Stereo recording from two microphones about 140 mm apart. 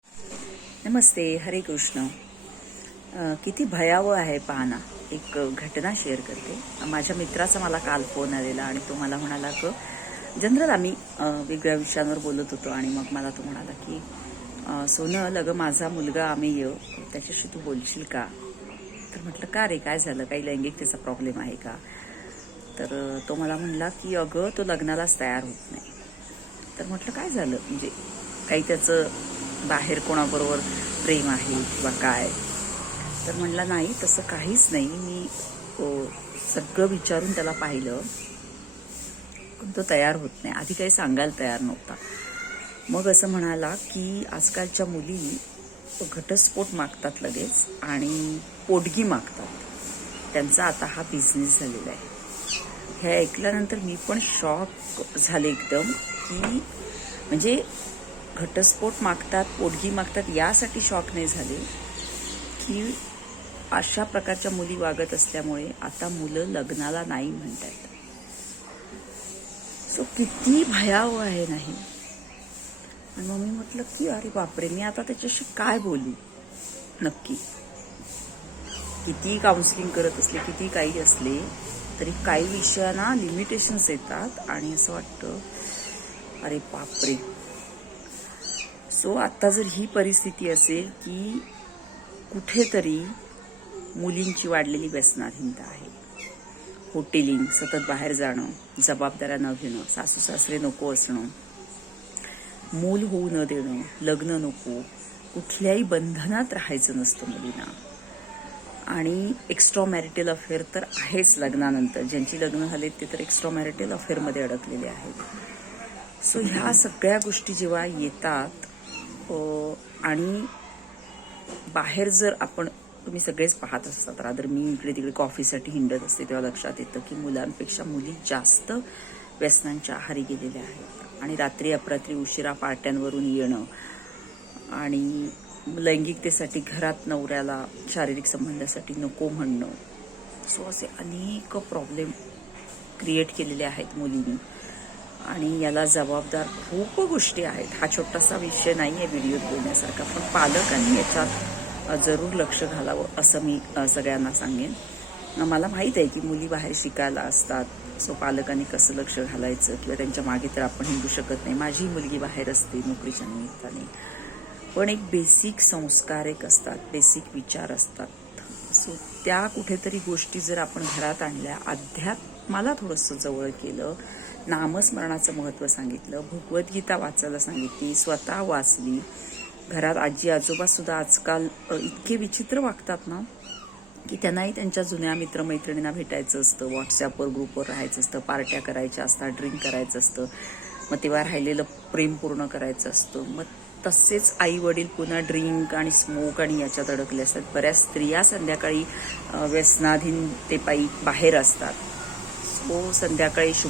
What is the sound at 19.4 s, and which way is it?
Speech, 15° left (ahead or behind).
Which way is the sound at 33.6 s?
15° left (ahead or behind).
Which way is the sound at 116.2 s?
15° left (ahead or behind).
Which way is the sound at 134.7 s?
15° left (ahead or behind).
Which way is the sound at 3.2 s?
15° left (ahead or behind).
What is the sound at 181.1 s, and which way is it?
A woman's voice, 15° left (ahead or behind).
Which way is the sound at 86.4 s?
15° left (ahead or behind).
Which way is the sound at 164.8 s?
15° left (ahead or behind).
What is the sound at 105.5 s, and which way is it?
Speech, 15° left (ahead or behind).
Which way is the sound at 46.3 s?
15° left (ahead or behind).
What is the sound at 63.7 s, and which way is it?
Speech, 15° left (ahead or behind).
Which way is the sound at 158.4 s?
15° left (ahead or behind).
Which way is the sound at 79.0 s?
15° left (ahead or behind).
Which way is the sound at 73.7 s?
15° left (ahead or behind).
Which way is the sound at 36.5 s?
10° left (ahead or behind).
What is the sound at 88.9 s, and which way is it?
Speech, 15° left (ahead or behind).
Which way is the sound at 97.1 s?
15° left (ahead or behind).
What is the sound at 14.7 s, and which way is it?
Speech, 15° left (ahead or behind).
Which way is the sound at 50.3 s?
15° left (ahead or behind).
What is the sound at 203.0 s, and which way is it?
A woman's voice, 10° left (ahead or behind).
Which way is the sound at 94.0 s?
15° left (ahead or behind).